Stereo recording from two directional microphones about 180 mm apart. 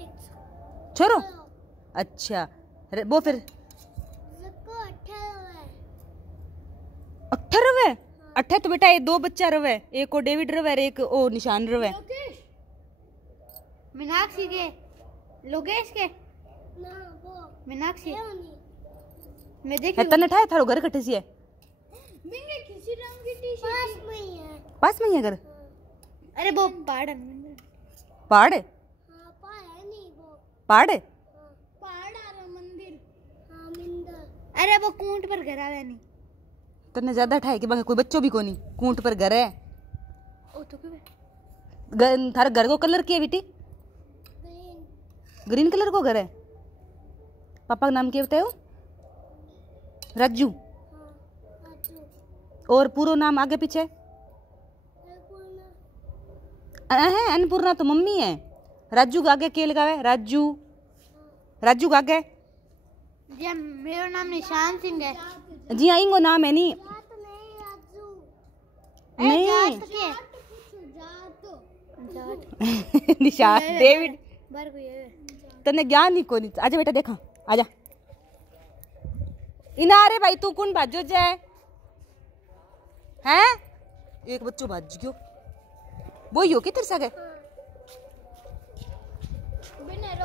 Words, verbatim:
छोड़ो। अच्छा वो फिर अठारह रवे। अठारह तो बेटा ये दो बच्चा रवे, एक और डेविड रवे, एक ओ निशान रवे। मीनाक्षी के लोकेश के ना वो मीनाक्षी मैं देखी तने ठाए थारो घर कटे सी है मिंगे किसी रंग की टी-शर्ट पास में ही है। पास में ही है घर? अरे वो पहाड़ है। पहाड़ है? हां पहाड़ है नहीं वो पहाड़ है। पहाड़ आ मंदिर। हां मंदिर। अरे वो कूंट पर घर आवे नहीं तने ज्यादा ठाए कि बाकी कोई बच्चों भी कोनी कूंट पर घर है। ओ तो के थारे घर को कलर की है बेटी? ग्रीन। ग्रीन कलर को घर है। पापा का नाम क्या बताओ? राजू। हाँ, राजू। और पूरा नाम आगे पीछे? है अन्नपूर्णा तो मम्मी है। राजू का आगे क्या लगावे? राजू। राजू का आगे? जी मेरा नाम निशान सिंह है। जी हाँ इनको नाम है नहीं। नहीं निशान डेविड तने ज्ञान ही कोनी। आजा बेटा देखा आजा इना। अरे भाई तू कौन भाजो जाए हैं? एक बच्चों भाज गयो वो यो के तेरे सागे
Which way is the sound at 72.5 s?
10° left (ahead or behind).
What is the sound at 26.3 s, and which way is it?
A woman's voice, 50° right (ahead or behind).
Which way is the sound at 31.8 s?
45° right (ahead or behind).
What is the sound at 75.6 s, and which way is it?
Speech, 15° left (ahead or behind).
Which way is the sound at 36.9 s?
15° right (ahead or behind).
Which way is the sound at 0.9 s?
5° left (ahead or behind).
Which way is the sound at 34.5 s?
45° right (ahead or behind).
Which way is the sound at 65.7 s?
5° left (ahead or behind).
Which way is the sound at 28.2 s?
5° left (ahead or behind).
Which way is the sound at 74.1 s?
50° right (ahead or behind).